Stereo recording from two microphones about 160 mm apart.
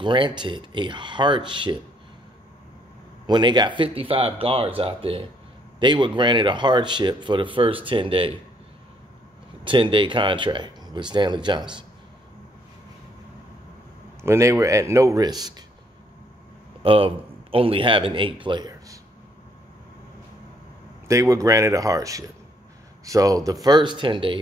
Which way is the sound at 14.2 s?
15° right (ahead or behind).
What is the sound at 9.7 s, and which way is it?
Speech, 30° right (ahead or behind).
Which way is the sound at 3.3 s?
30° right (ahead or behind).